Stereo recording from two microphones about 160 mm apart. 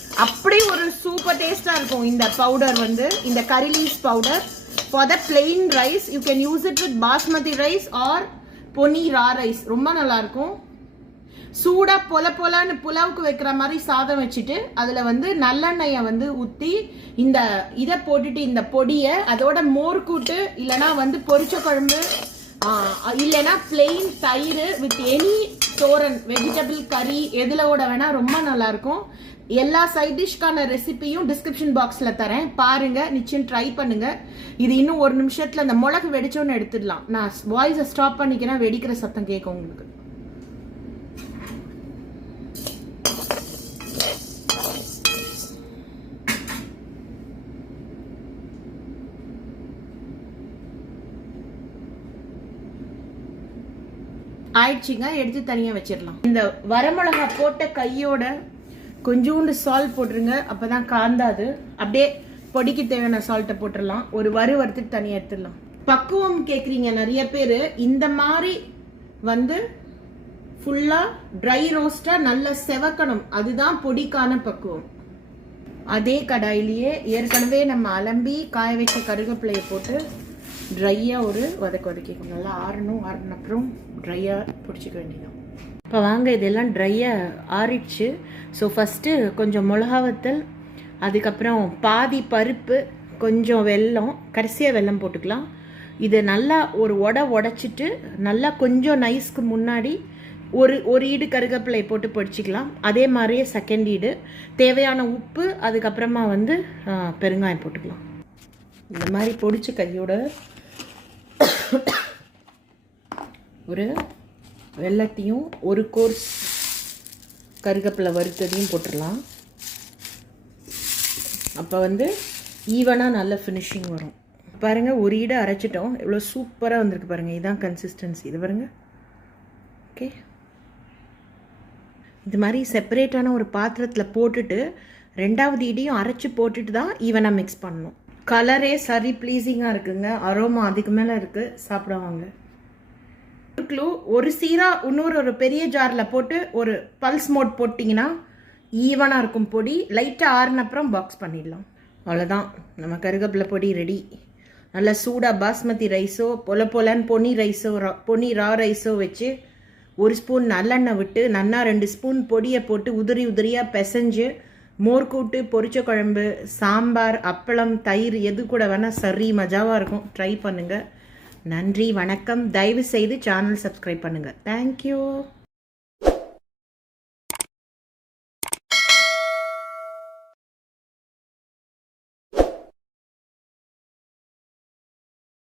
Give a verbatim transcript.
அப்படி ஒரு சூப்பர் டேஸ்டா இருக்கும் இந்த பவுடர் வந்து இந்த curry leaves powder for the plain rice. You can use it with basmati rice or poni raw rice. ரொம்ப நல்லா இருக்கும். சூடா பொல பொலன்னு புலாவுக்கு வைக்கிற மாதிரி சாதம் வச்சுட்டு அதுல வந்து நல்லெண்ணெயை வந்து ஊற்றி இந்த இதை போட்டுட்டு இந்த பொடியை அதோட மோர் கூட்டு இல்லைனா வந்து பொரிச்ச குழம்பு இல்லைனா பிளெயின் தயிர் வித் எனி தோரன் வெஜிடபிள் கறி எதுலோட வேணா ரொம்ப நல்லா இருக்கும். எல்லா சைட் டிஷ்க்கான ரெசிபியும் டிஸ்கிரிப்ஷன் பாக்ஸில் தரேன், பாருங்க, நிச்சயம் ட்ரை பண்ணுங்க. இது இன்னும் ஒரு நிமிஷத்தில் அந்த மிளகு வெடிச்சோன்னு எடுத்துடலாம். நான் வாய்ஸை ஸ்டாப் பண்ணிக்கிறேன், வெடிக்கிற சத்தம் கேட்கும் உங்களுக்கு. ஆயிடுச்சுங்க, எடுத்து தனியாக வச்சிடலாம். இந்த வரமிளகா போட்ட கையோட கொஞ்சோண்டு சால்ட் போட்டுருங்க, அப்போதான் காந்தாது. அப்படியே பொடிக்கு தேவையான சால்ட்டை போட்டுடலாம். ஒரு வறு வறுத்துட்டு தனியாக எடுத்துடலாம். பக்குவம் கேட்குறீங்க நிறைய பேர். இந்த மாதிரி வந்து ஃபுல்லாக ட்ரை ரோஸ்டாக நல்லா செவக்கணும், அதுதான் பொடிக்கான பக்குவம். அதே கடாயிலேயே ஏற்கனவே நம்ம அலம்பி காய வச்ச கருவேப்பிலையை போட்டு ட்ரையாக ஒரு வதக்க வதக்கிக்கணும். நல்லா ஆறணும், ஆறின அப்புறம் ட்ரையாக பிடிச்சிக்க வேண்டியதான். இப்போ வாங்க, இதெல்லாம் ட்ரையாக ஆறிடுச்சு. ஸோ ஃபஸ்ட்டு கொஞ்சம் மிளகா வத்தல், அதுக்கப்புறம் பாதி பருப்பு, கொஞ்சம் வெல்லம், கடைசியாக வெல்லம் போட்டுக்கலாம். இதை நல்லா ஒரு உடை உடச்சிட்டு நல்லா கொஞ்சம் நைஸ்க்கு முன்னாடி ஒரு ஒரு ஈடு கருவேப்பிலை போட்டு பொடிச்சிக்கலாம். அதே மாதிரியே செகண்ட் ஈடு தேவையான உப்பு, அதுக்கப்புறமா வந்து பெருங்காயம் போட்டுக்கலாம். இந்த மாதிரி பொடிச்ச கையோட ஒரு வெள்ளத்தையும் ஒரு கோர்ஸ் கருவேப்பிலை வறுத்ததையும் போட்டுடலாம். அப்போ வந்து ஈவனாக நல்ல ஃபினிஷிங் வரும். பாருங்கள், ஒரு ஈடு அரைச்சிட்டோம், எவ்வளோ சூப்பராக வந்திருக்கு பாருங்கள். இதுதான் கன்சிஸ்டன்சி, இது பாருங்கள். ஓகே, இது மாதிரி செப்பரேட்டான ஒரு பாத்திரத்தில் போட்டுட்டு ரெண்டாவது ஈடையும் அரைச்சி போட்டுட்டு தான் ஈவனாக மிக்ஸ் பண்ணணும். கலரே சரி ப்ளீஸிங்காக இருக்குங்க, அரோமா அதுக்கு மேலே இருக்குது, சாப்பிடுவாங்க. க்ளூ, ஒரு சீராக இன்னொரு ஒரு பெரிய ஜாரில் போட்டு ஒரு பல்ஸ் மோட் போட்டிங்கன்னா ஈவனாக இருக்கும் பொடி. லைட்டாக ஆறின அப்புறம் பாக்ஸ் பண்ணிடலாம். அவ்வளோதான், நம்ம கருவேப்பிலை பொடி ரெடி. நல்லா சூடாக பாஸ்மதி ரைஸோ பொல பொலன்னு பொன்னி ரைஸோ பொன்னி ரா ரைஸோ வச்சு ஒரு ஸ்பூன் நல்லெண்ணெய் விட்டு நல்லா ரெண்டு ஸ்பூன் பொடியை போட்டு உதிரி உதிரியாக பிசைஞ்சு மோர்கூட்டு, பொரிச்ச குழம்பு, சாம்பார், அப்பளம், தயிர் எது கூட வேணால் சரி மஜாவாக இருக்கும். ட்ரை பண்ணுங்கள். நன்றி, வணக்கம். தயவு செய்து சேனல் சப்ஸ்கிரைப் பண்ணுங்கள். தேங்க்யூ.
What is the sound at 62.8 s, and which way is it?
A woman's voice, 20° right (ahead or behind).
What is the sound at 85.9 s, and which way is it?
A woman's voice, 10° left (ahead or behind).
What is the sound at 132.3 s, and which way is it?
Speech, centre (ahead or behind).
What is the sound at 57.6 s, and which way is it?
Speech, centre (ahead or behind).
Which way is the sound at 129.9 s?
5° left (ahead or behind).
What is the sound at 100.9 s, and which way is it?
A woman's voice, 10° left (ahead or behind).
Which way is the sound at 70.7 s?
35° right (ahead or behind).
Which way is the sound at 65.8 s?
40° right (ahead or behind).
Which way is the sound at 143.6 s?
Centre (ahead or behind).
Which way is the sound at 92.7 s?
5° left (ahead or behind).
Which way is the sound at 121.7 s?
10° right (ahead or behind).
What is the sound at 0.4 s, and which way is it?
Speech, 10° right (ahead or behind).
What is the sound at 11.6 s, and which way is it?
A woman's voice, 25° right (ahead or behind).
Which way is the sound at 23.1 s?
35° right (ahead or behind).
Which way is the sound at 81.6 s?
25° right (ahead or behind).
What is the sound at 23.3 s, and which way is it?
A woman's voice, 35° right (ahead or behind).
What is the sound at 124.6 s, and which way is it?
Speech, centre (ahead or behind).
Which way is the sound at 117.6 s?
Centre (ahead or behind).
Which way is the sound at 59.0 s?
20° right (ahead or behind).